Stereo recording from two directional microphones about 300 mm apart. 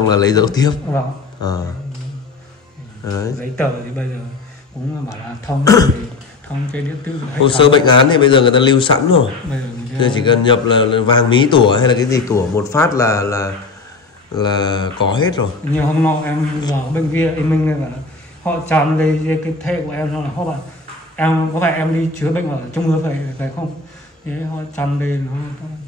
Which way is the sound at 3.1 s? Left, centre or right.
Centre.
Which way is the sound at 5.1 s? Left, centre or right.
Centre.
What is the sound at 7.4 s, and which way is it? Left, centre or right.
A man's voice, centre.